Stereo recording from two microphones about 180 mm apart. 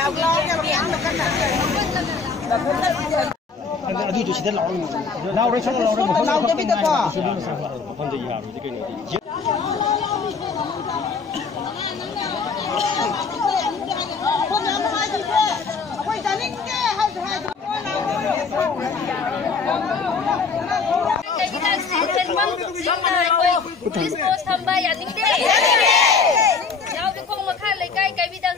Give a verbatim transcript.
ꯑꯗꯨꯗꯨ ꯁꯤꯗ ꯂꯥꯎꯔ ꯂꯥꯎꯔ ꯁꯣ ꯂꯥꯎꯔ ꯂꯥꯎꯗꯕꯤꯗꯀꯣ ꯃꯐꯝꯗ ꯌꯥꯔꯣꯏꯗꯤ ꯀꯩꯅꯣꯗꯤ ꯑꯩꯈꯣꯏ ꯆꯥꯅꯤꯡꯒꯦ ꯍꯥꯏꯁꯨ ꯍꯥꯏꯗꯣ ꯊꯝꯕ ꯌꯥꯅꯤꯡꯗꯦ ꯌꯥꯎꯗ ꯈꯣꯡ ꯃꯈꯥ ꯂꯩꯀꯥꯏ ꯀꯩꯕꯤꯗꯪ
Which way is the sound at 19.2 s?
5° left (ahead or behind).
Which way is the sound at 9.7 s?
20° left (ahead or behind).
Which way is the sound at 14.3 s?
20° left (ahead or behind).